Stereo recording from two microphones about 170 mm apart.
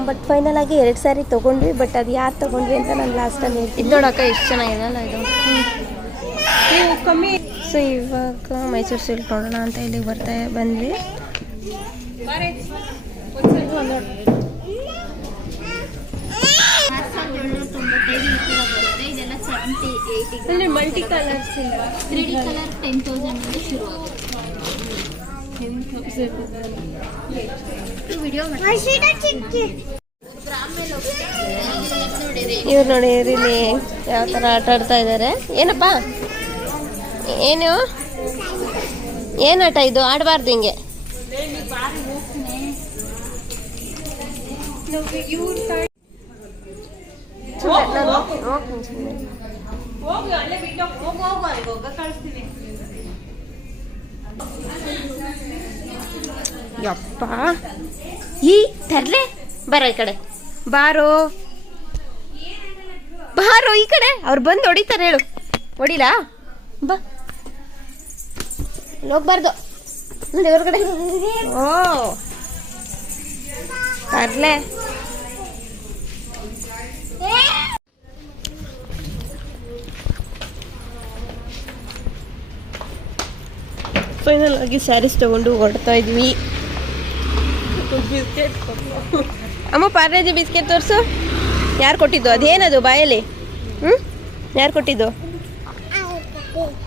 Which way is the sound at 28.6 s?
45° left (ahead or behind).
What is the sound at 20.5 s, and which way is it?
Speech, 65° right (ahead or behind).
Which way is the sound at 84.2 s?
40° right (ahead or behind).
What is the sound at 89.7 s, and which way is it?
A woman's voice, centre (ahead or behind).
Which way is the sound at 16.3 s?
35° right (ahead or behind).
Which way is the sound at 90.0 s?
20° right (ahead or behind).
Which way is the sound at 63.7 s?
15° right (ahead or behind).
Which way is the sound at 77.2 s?
20° right (ahead or behind).